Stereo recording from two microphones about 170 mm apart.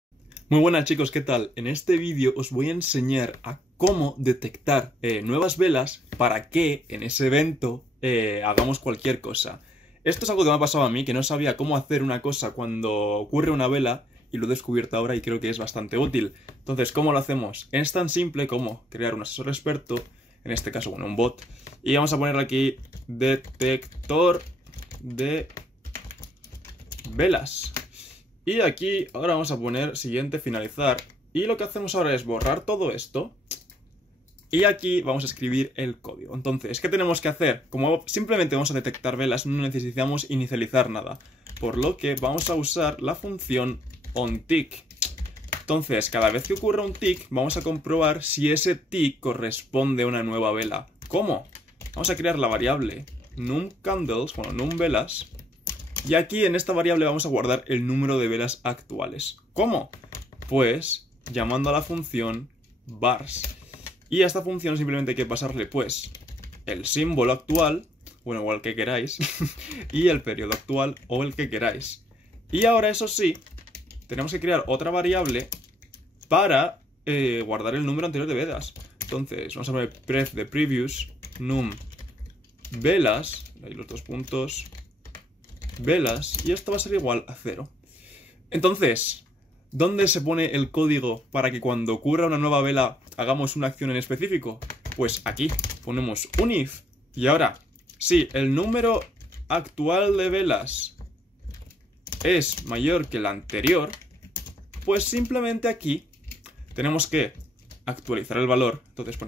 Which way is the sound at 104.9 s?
10° right (ahead or behind).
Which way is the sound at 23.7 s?
5° right (ahead or behind).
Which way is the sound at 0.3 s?
5° right (ahead or behind).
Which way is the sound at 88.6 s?
10° right (ahead or behind).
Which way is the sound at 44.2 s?
5° right (ahead or behind).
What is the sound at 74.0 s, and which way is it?
Speech, 10° right (ahead or behind).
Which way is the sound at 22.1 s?
Centre (ahead or behind).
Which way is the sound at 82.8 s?
10° right (ahead or behind).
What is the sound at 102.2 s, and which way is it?
Speech, 5° right (ahead or behind).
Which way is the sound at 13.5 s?
5° right (ahead or behind).